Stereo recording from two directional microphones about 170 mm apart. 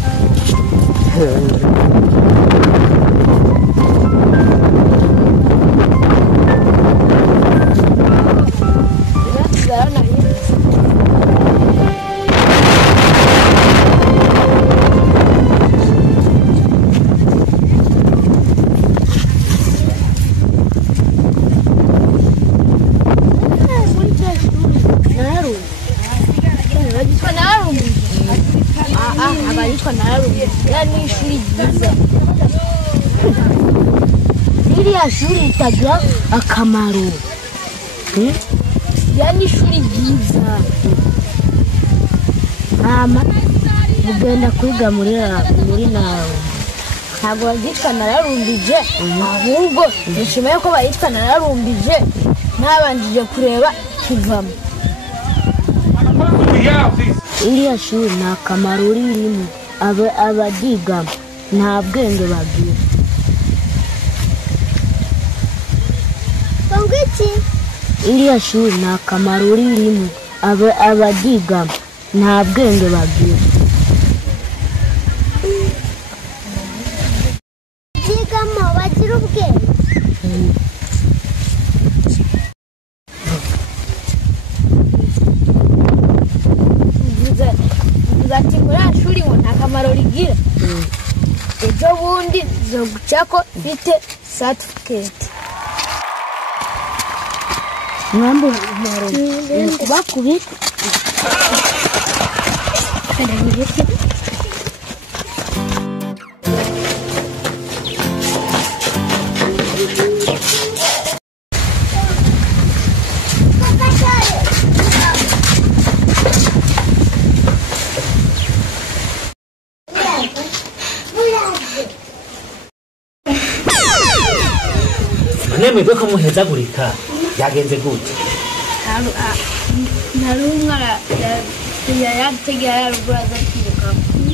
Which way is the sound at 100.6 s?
Centre (ahead or behind).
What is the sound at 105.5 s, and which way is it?
Music, centre (ahead or behind).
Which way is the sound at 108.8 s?
Centre (ahead or behind).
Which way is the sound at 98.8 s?
20° left (ahead or behind).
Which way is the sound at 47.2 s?
15° left (ahead or behind).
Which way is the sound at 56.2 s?
Centre (ahead or behind).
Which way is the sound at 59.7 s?
10° right (ahead or behind).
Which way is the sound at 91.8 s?
15° left (ahead or behind).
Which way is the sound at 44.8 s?
5° left (ahead or behind).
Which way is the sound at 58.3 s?
5° right (ahead or behind).